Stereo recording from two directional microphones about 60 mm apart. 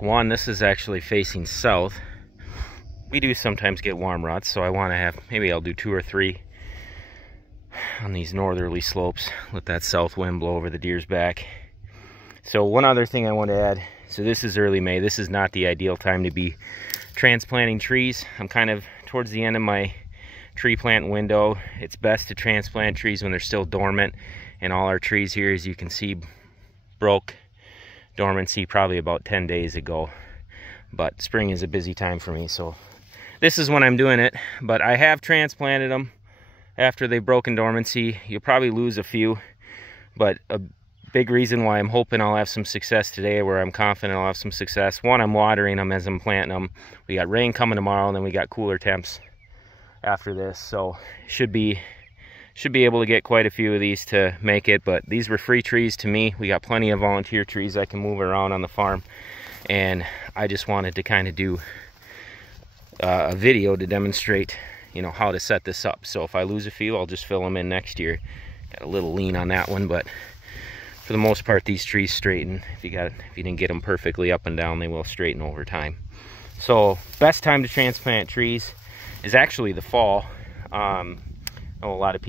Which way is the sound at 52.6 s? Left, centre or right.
Centre.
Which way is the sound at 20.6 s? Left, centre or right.
Centre.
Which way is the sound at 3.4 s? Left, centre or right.
Left.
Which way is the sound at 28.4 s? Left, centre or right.
Left.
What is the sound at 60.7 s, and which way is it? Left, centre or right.
Speech, left.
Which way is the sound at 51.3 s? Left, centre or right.
Left.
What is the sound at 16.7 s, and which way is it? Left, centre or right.
Speech, left.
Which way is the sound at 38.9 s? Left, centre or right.
Left.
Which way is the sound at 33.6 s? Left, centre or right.
Centre.